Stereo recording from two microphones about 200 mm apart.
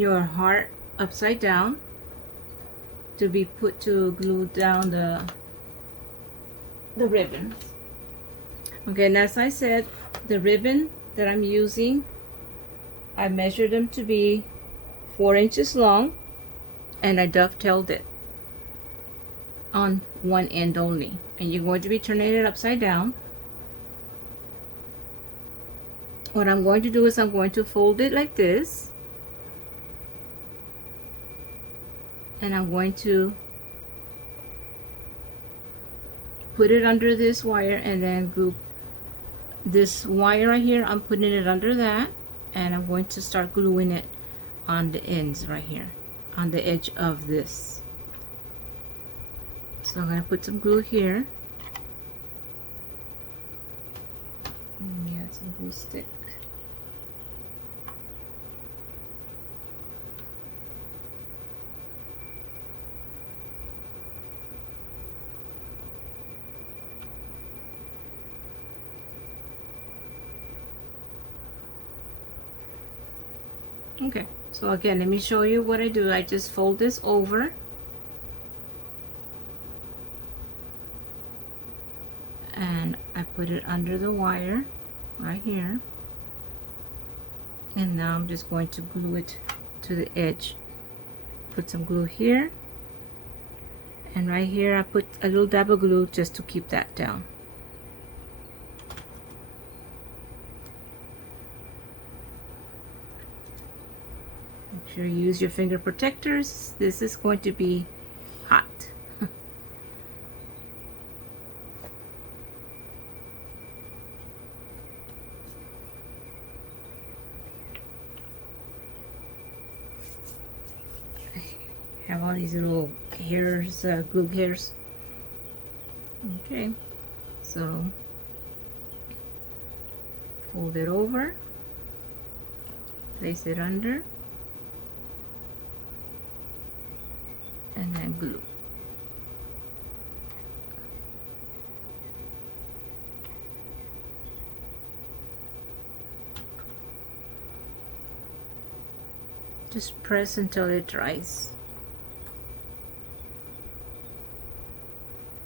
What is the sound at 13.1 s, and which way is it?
Speech, 45° right (ahead or behind).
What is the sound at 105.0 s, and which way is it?
Speech, 50° right (ahead or behind).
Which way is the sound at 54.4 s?
60° right (ahead or behind).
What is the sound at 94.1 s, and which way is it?
Speech, 50° right (ahead or behind).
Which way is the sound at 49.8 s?
55° right (ahead or behind).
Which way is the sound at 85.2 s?
60° right (ahead or behind).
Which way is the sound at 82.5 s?
55° right (ahead or behind).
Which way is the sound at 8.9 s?
50° right (ahead or behind).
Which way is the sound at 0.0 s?
60° right (ahead or behind).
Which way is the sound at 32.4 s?
45° right (ahead or behind).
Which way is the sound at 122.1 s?
50° right (ahead or behind).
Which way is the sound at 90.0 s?
50° right (ahead or behind).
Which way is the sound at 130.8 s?
50° right (ahead or behind).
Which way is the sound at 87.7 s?
60° right (ahead or behind).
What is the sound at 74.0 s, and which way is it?
Speech, 55° right (ahead or behind).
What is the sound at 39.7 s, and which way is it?
Speech, 65° right (ahead or behind).